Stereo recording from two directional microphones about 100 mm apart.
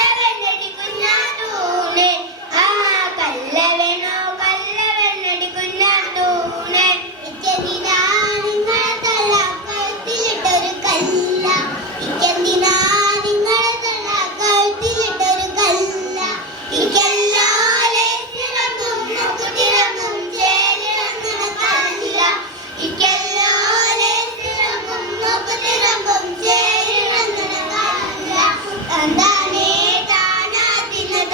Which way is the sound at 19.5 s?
40° right (ahead or behind).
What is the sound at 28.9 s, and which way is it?
Child singing, 40° right (ahead or behind).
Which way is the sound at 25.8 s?
40° right (ahead or behind).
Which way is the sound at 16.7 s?
40° right (ahead or behind).